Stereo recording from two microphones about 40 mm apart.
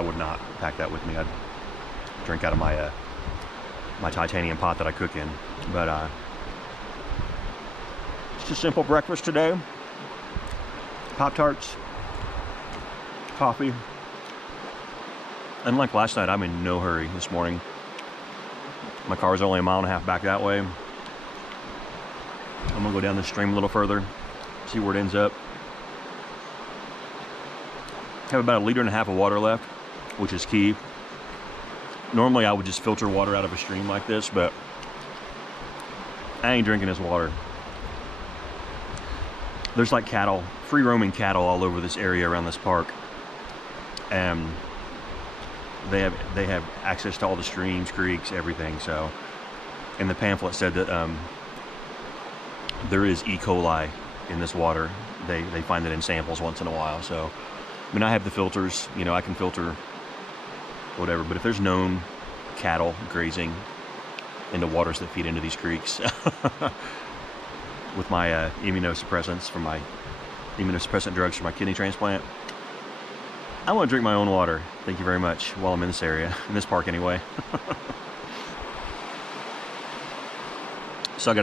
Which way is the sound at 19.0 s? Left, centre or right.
Centre.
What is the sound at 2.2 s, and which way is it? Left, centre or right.
Speech, centre.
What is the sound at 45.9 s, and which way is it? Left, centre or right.
Speech, left.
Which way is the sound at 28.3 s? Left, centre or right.
Left.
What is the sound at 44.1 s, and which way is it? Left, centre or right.
Speech, left.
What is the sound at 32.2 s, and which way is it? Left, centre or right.
Speech, left.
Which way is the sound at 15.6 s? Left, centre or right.
Centre.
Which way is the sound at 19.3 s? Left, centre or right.
Left.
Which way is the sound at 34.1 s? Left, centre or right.
Centre.